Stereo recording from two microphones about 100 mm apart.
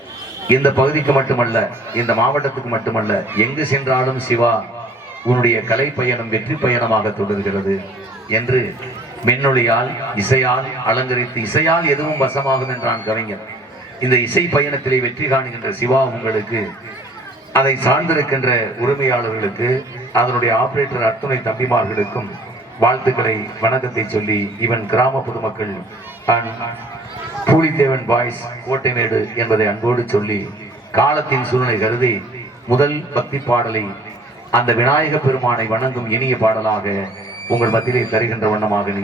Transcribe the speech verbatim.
இந்த பகுதிக்கு மட்டுமல்ல, இந்த மாவட்டத்துக்கு மட்டுமல்ல, எங்கு சென்றாலும் சிவா உன்னுடைய கலை பயணம் வெற்றி பயணமாக தொடர்கிறது என்று மென்னொழியால் இசையால் அலங்கரித்து, இசையால் எதுவும் வசமாகும் என்றான் கவிஞர். இந்த இசை பயணத்திலே வெற்றி காணுகின்ற சிவா உங்களுக்கு, அதை சார்ந்திருக்கின்ற உரிமையாளர்களுக்கு, அதனுடைய ஆபரேட்டர் அத்துணை தம்பிமார்களுக்கும் வாழ்த்துக்களை வணக்கத்தை சொல்லி, இவன் கிராம பொதுமக்கள் பூலித்தேவன் பாய்ஸ் கோட்டைமேடு என்பதை அன்போடு சொல்லி, காலத்தின் சூழ்நிலை கருதி முதல் பக்தி பாடலை அந்த விநாயக பெருமானை வணங்கும் இனிய பாடலாக உங்கள் மத்தியிலே தருகின்ற வண்ணமாக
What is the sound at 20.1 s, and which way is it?
A man's voice, 30° left (ahead or behind).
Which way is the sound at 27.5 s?
30° left (ahead or behind).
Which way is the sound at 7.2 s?
35° left (ahead or behind).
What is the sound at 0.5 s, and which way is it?
A man's voice, 20° left (ahead or behind).